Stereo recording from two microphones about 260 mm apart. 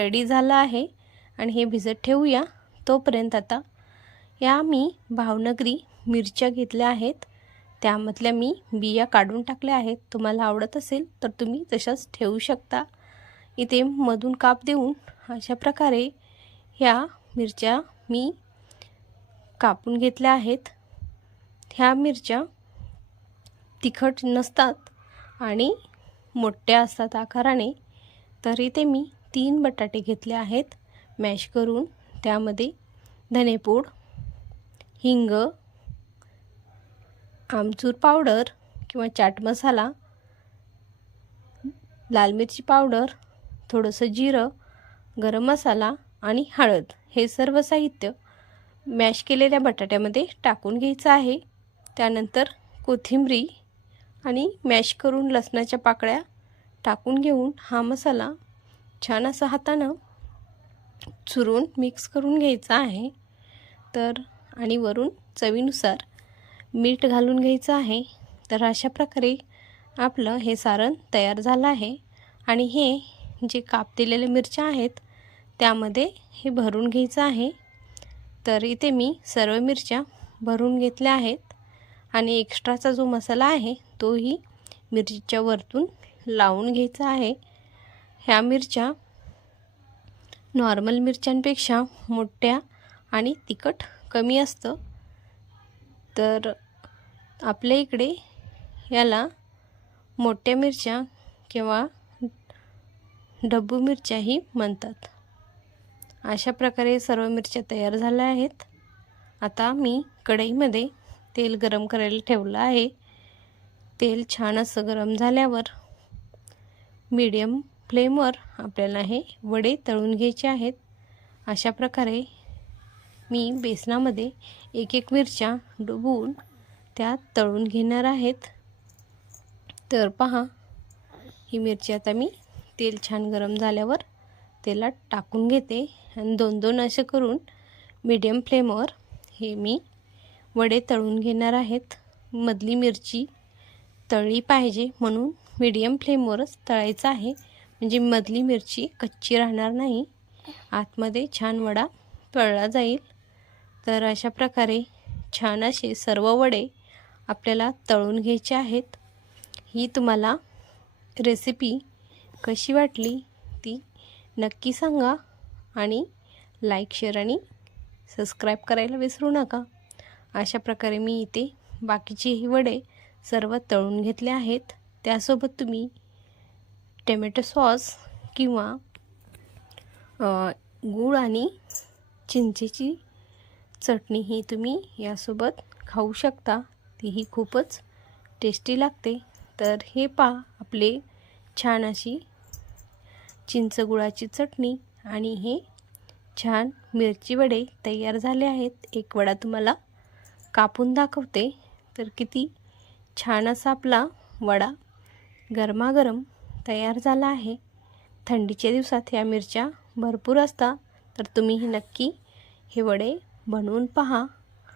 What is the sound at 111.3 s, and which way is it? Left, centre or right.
Speech, right.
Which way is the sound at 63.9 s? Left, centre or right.
Right.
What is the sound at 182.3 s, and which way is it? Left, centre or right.
A woman's voice, centre.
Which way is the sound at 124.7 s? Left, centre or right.
Right.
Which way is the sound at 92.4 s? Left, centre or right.
Right.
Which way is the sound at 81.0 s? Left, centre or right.
Right.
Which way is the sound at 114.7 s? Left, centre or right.
Right.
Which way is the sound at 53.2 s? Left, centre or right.
Right.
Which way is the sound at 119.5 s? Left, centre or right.
Right.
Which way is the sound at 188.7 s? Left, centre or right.
Right.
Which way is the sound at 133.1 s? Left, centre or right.
Right.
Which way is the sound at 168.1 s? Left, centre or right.
Right.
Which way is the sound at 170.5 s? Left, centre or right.
Right.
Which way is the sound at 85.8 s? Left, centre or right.
Centre.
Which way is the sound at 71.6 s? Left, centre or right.
Right.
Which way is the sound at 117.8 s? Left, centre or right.
Right.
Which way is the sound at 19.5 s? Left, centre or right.
Right.